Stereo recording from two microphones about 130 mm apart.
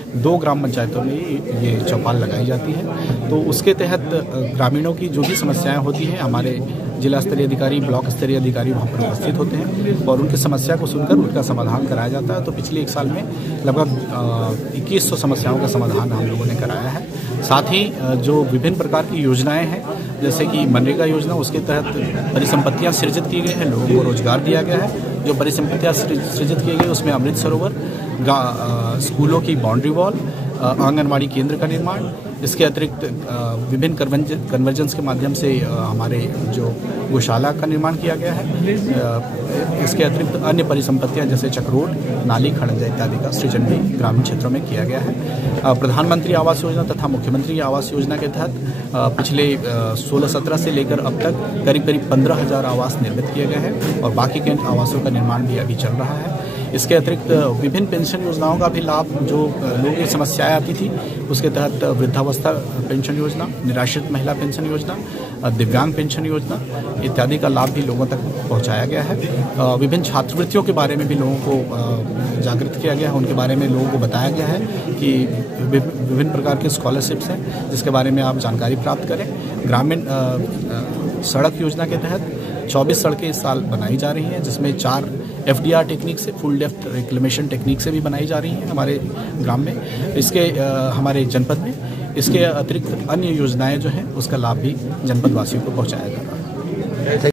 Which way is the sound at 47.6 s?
15° left (ahead or behind).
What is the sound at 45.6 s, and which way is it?
A man's voice, 10° left (ahead or behind).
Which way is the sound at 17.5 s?
10° left (ahead or behind).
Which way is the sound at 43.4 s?
15° left (ahead or behind).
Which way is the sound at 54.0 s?
10° left (ahead or behind).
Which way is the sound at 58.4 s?
20° left (ahead or behind).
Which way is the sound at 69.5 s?
10° left (ahead or behind).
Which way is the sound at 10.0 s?
10° left (ahead or behind).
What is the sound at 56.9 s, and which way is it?
A man's voice, 15° left (ahead or behind).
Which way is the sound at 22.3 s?
15° left (ahead or behind).